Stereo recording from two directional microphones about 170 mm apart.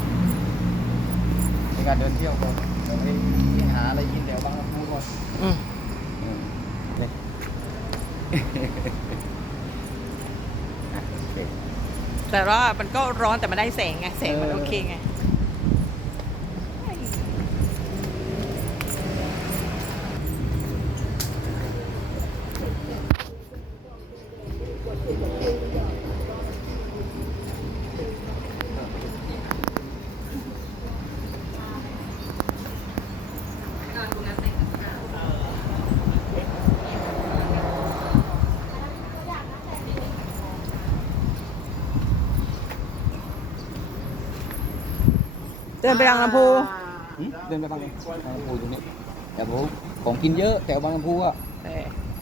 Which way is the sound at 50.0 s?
25° left (ahead or behind).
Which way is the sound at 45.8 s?
15° left (ahead or behind).